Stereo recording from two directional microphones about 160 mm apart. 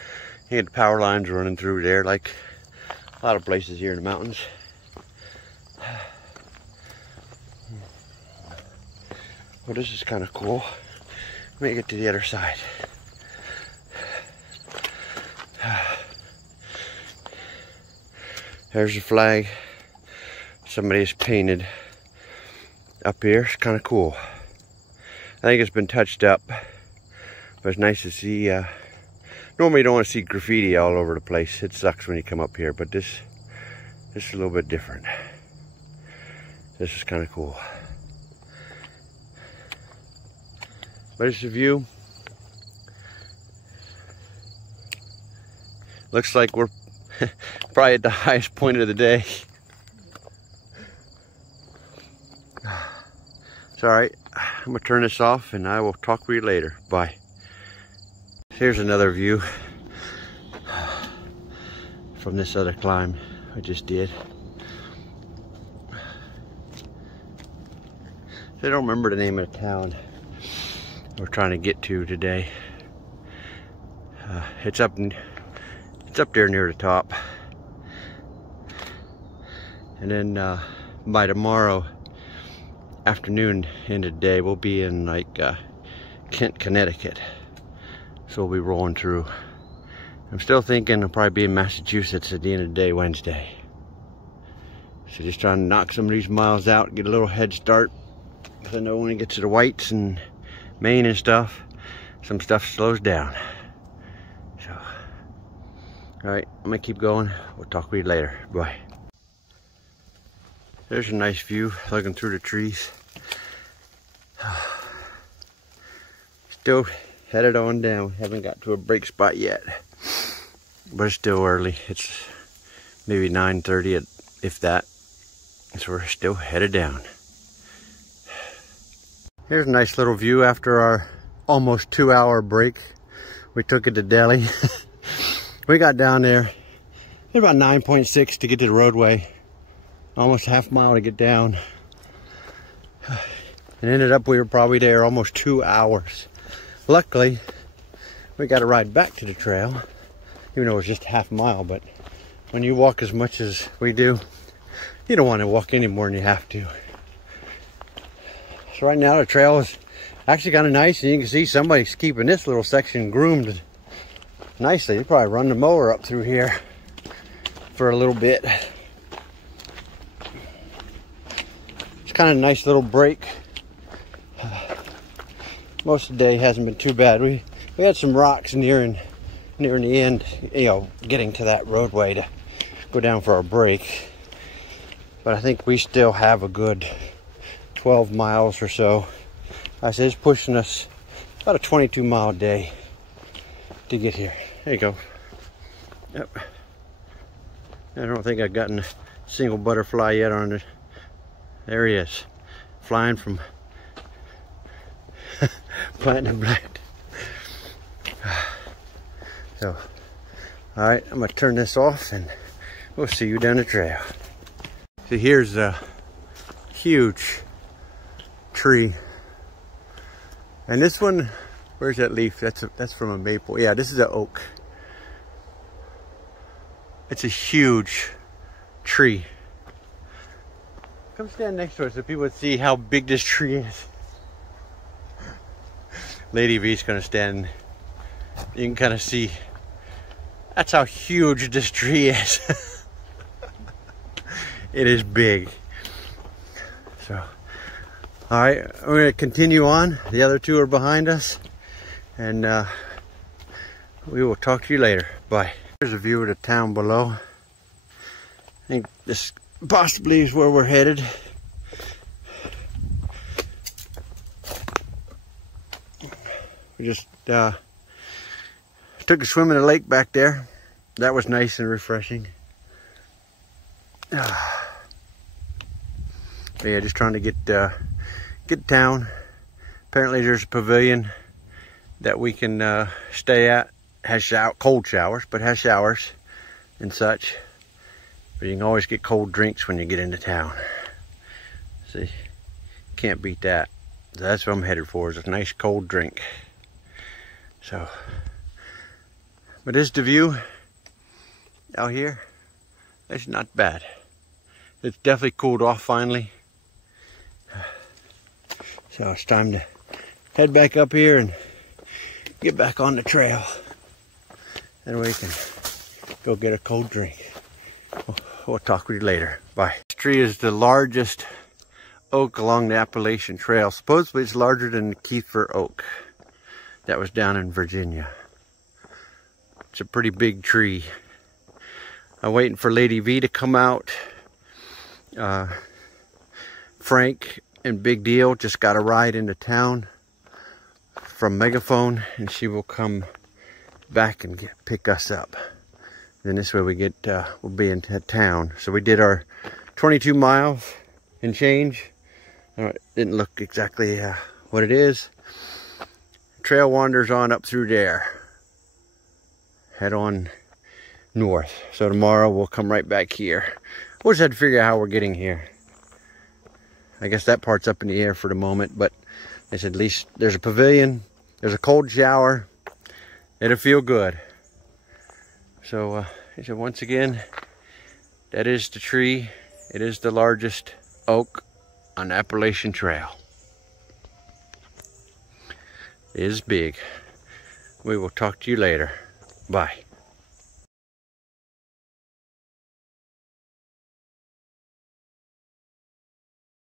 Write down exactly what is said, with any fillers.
You get the power lines running through there, like a lot of places here in the mountains. Well, this is kind of cool. Let me get to the other side. There's the flag somebody has painted up here. It's kind of cool. I think it's been touched up, but it's nice to see. Uh, normally you don't want to see graffiti all over the place. It sucks when you come up here, but this, this is a little bit different. This is kind of cool. But it's a view. Looks like we're probably at the highest point of the day. It's alright. I'm going to turn this off and I will talk with you later. Bye. Here's another view from this other climb I just did. I don't remember the name of the town we're trying to get to today. Uh, it's up in, it's up there near the top. And then uh, by tomorrow afternoon, end of the day, we'll be in like uh, Kent, Connecticut. So we'll be rolling through. I'm still thinking I'll probably be in Massachusetts at the end of the day, Wednesday. So just trying to knock some of these miles out, get a little head start. Because I know when it gets to the Whites and Maine and stuff, some stuff slows down. So, alright, I'm gonna keep going. We'll talk with you later. Bye. There's a nice view looking through the trees. Still headed on down. Haven't got to a break spot yet. But it's still early. It's maybe nine thirty, if that. So we're still headed down. Here's a nice little view after our almost two hour break. We took it to Delhi. We got down there about nine point six to get to the roadway. Almost half mile to get down. And ended up we were probably there almost two hours. Luckily, we got a ride back to the trail, even though it was just half a mile. But when you walk as much as we do, you don't want to walk any more than you have to. So right now the trail is actually kind of nice, and you can see somebody's keeping this little section groomed nicely. They probably run the mower up through here for a little bit. It's kind of a nice little break. Most of the day hasn't been too bad. We we had some rocks nearing nearing the end, you know, getting to that roadway to go down for our break. But I think we still have a good twelve miles or so. I said it's pushing us about a twenty-two mile day to get here. There you go. Yep. I don't think I've gotten a single butterfly yet on it. There he is, flying from Platinum Blend. So, all right, I'm gonna turn this off and we'll see you down the trail. So here's a huge tree. And this one, where's that leaf? That's a, that's from a maple. Yeah, this is an oak. It's a huge tree. Come stand next to it so people see how big this tree is. Lady V's gonna stand. You can kind of see. That's how huge this tree is. It is big. So, all right, we're gonna continue on. The other two are behind us, and uh, we will talk to you later. Bye. Here's a view of the town below. I think this possibly is where we're headed. We just uh, took a swim in the lake back there. That was nice and refreshing. Uh, yeah, just trying to get uh, get down. Apparently there's a pavilion that we can uh, stay at. Has shower, cold showers, but has showers and such. But you can always get cold drinks when you get into town. See, can't beat that. So that's what I'm headed for, is a nice cold drink. So, but this is the view out here. It's not bad. It's definitely cooled off finally. So it's time to head back up here and get back on the trail. Then we can go get a cold drink. We'll, we'll talk with you later. Bye. This tree is the largest oak along the Appalachian Trail. Supposedly it's larger than the Keithford oak that was down in Virginia. It's a pretty big tree. I'm waiting for Lady V to come out. Uh, Frank and Big Deal just got a ride into town from Megaphone, and she will come back and get, pick us up. Then this way we get uh, we'll be in town. So we did our twenty-two miles and change. Uh, didn't look exactly uh, what it is. Trail wanders on up through there. Head on north. So tomorrow we'll come right back here. We'll just have to figure out how we're getting here. I guess that part's up in the air for the moment, but it's at least there's a pavilion, there's a cold shower. It'll feel good. So, uh, so once again, that is the tree. It is the largest oak on the Appalachian Trail. It is big. We will talk to you later. Bye.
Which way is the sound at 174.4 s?
40° left (ahead or behind).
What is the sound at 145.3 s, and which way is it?
Speech, 55° left (ahead or behind).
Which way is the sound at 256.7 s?
25° left (ahead or behind).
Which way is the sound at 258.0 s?
25° left (ahead or behind).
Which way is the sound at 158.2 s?
45° left (ahead or behind).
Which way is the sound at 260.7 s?
35° left (ahead or behind).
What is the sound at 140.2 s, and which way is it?
Speech, 65° left (ahead or behind).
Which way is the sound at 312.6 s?
40° left (ahead or behind).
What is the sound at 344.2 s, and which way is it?
Speech, 20° left (ahead or behind).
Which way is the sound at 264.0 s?
5° left (ahead or behind).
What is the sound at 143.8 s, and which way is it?
Speech, 25° left (ahead or behind).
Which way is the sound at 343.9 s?
10° left (ahead or behind).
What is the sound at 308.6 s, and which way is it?
Speech, 70° left (ahead or behind).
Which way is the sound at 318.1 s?
50° left (ahead or behind).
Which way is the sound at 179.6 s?
35° left (ahead or behind).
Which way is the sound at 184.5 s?
45° left (ahead or behind).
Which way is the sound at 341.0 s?
20° left (ahead or behind).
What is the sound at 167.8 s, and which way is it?
Speech, 30° left (ahead or behind).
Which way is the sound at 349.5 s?
15° left (ahead or behind).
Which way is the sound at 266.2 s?
55° left (ahead or behind).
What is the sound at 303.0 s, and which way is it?
Speech, 15° left (ahead or behind).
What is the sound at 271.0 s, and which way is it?
Speech, 15° left (ahead or behind).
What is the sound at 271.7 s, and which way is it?
Speech, 35° left (ahead or behind).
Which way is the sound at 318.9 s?
15° left (ahead or behind).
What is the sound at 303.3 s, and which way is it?
Speech, 10° left (ahead or behind).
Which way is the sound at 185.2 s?
35° left (ahead or behind).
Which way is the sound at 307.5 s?
30° left (ahead or behind).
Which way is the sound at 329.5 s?
10° left (ahead or behind).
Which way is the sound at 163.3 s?
25° left (ahead or behind).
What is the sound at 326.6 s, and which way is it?
Speech, 10° left (ahead or behind).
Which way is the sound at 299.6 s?
25° left (ahead or behind).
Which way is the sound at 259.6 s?
50° left (ahead or behind).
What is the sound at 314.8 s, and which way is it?
Speech, 30° left (ahead or behind).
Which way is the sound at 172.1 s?
35° left (ahead or behind).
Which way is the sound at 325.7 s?
5° left (ahead or behind).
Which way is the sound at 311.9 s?
55° left (ahead or behind).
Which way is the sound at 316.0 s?
50° left (ahead or behind).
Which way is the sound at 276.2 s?
20° left (ahead or behind).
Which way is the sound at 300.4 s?
15° left (ahead or behind).